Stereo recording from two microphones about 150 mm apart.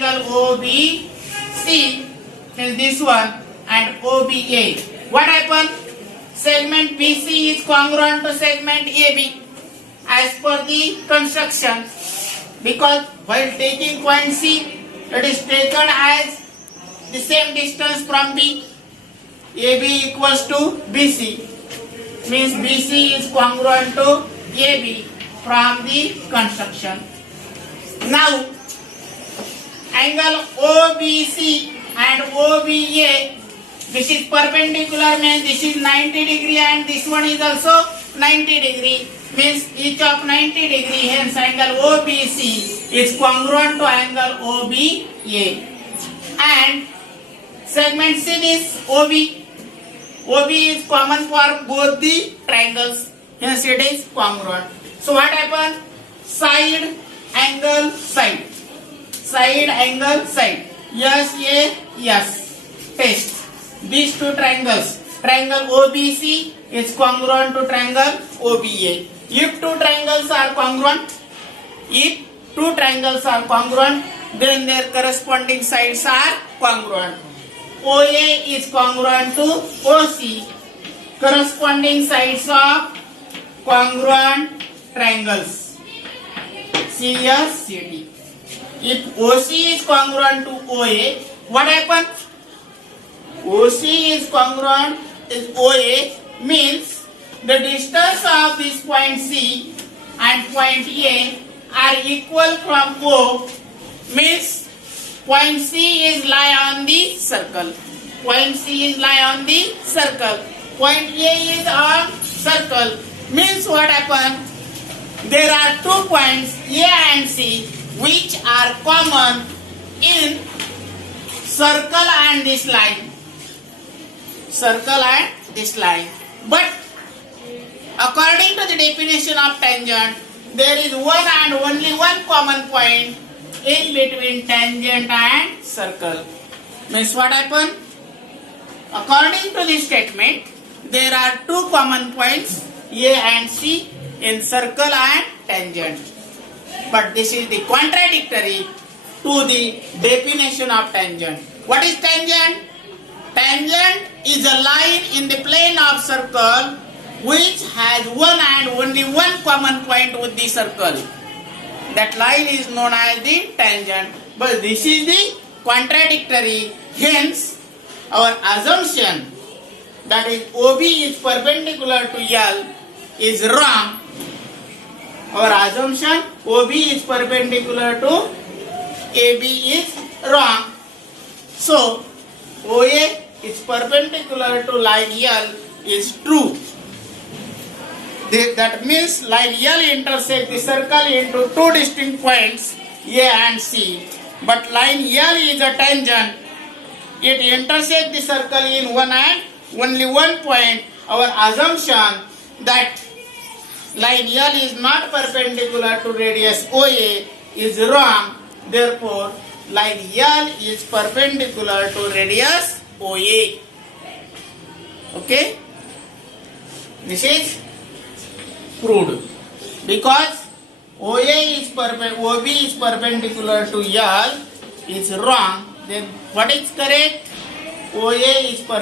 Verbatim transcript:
O B C is this one and O B A. What happened? Segment B C is congruent to segment A B as per the construction, because while taking point C, it is taken as the same distance from B. A B equals to B C, means B C is congruent to A B from the construction. Now, angle O B C and O B A, this is perpendicular, means this is ninety degree and this one is also ninety degree, means each of ninety degree, hence angle O B C is congruent to angle O B A. And segment C is O B. O B is common for both the triangles, hence it is congruent. So what happened? Side, angle, side. Side, angle, side. Yes, A, yes. Test. These two triangles. Triangle O B C is congruent to triangle O B A. If two triangles are congruent, if two triangles are congruent, then their corresponding sides are congruent. O A is congruent to O C. Corresponding sides of congruent triangles. C S C D. If O C is congruent to O A, what happens? O C is congruent is O A, means the distance of this point C and point A are equal from O, means point C is lie on the circle. Point C is lie on the circle. Point A is on circle, means what happens? There are two points A and C which are common in circle and this line. Circle and this line. But according to the definition of tangent, there is one and only one common point in between tangent and circle. Means what happened? According to this statement, there are two common points A and C in circle and tangent. But this is the contradictory to the definition of tangent. What is tangent? Tangent is a line in the plane of circle which has one and only one common point with the circle. That line is known as the tangent. But this is the contradictory. Hence, our assumption that is O B is perpendicular to L is wrong. Our assumption O B is perpendicular to A B is wrong. So, O A is perpendicular to line L is true. That means line L intersects the circle into two distinct points A and C. But line L is a tangent. It intersects the circle in one and only one point. Our assumption that line L is not perpendicular to radius O A is wrong. Therefore, line L is perpendicular to radius O A. Okay? This is proved. Because O A is perpe- O B is perpendicular to L is wrong. Then what is correct? O A is perpendicular.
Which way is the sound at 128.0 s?
25° right (ahead or behind).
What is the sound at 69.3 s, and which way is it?
A woman's voice, 15° right (ahead or behind).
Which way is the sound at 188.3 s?
20° right (ahead or behind).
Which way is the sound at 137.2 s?
35° right (ahead or behind).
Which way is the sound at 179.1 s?
20° right (ahead or behind).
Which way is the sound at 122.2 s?
20° right (ahead or behind).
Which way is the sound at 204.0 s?
20° right (ahead or behind).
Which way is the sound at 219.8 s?
20° right (ahead or behind).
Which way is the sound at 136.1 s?
25° right (ahead or behind).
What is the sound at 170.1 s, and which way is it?
Speech, 15° right (ahead or behind).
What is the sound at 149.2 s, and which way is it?
A woman's voice, 35° right (ahead or behind).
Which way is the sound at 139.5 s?
10° right (ahead or behind).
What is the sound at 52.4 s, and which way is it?
A woman's voice, 10° right (ahead or behind).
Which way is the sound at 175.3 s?
10° right (ahead or behind).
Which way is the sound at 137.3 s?
35° right (ahead or behind).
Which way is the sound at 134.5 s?
10° right (ahead or behind).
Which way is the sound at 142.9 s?
5° right (ahead or behind).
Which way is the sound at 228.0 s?
Centre (ahead or behind).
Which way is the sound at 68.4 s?
25° right (ahead or behind).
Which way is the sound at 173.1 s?
25° right (ahead or behind).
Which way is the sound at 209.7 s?
20° right (ahead or behind).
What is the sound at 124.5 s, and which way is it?
A woman's voice, 30° right (ahead or behind).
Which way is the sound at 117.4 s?
15° right (ahead or behind).